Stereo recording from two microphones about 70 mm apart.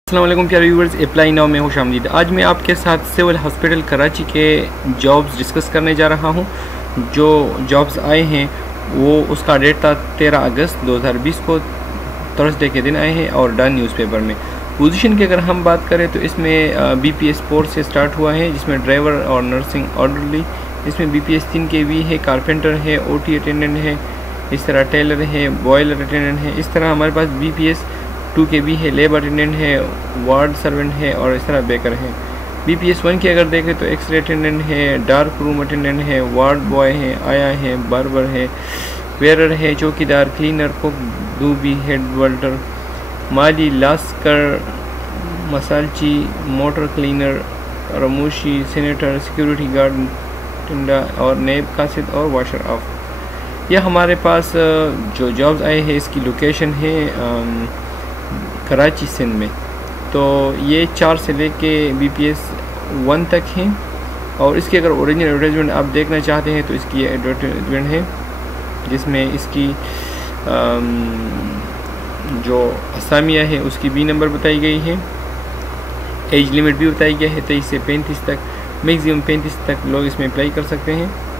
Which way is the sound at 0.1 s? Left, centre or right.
Centre.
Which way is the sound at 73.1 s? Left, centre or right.
Centre.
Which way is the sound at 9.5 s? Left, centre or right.
Centre.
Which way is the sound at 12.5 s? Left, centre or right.
Centre.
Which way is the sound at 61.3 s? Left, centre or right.
Centre.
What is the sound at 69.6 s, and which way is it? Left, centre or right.
Speech, centre.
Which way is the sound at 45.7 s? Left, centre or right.
Centre.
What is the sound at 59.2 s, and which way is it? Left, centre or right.
Speech, centre.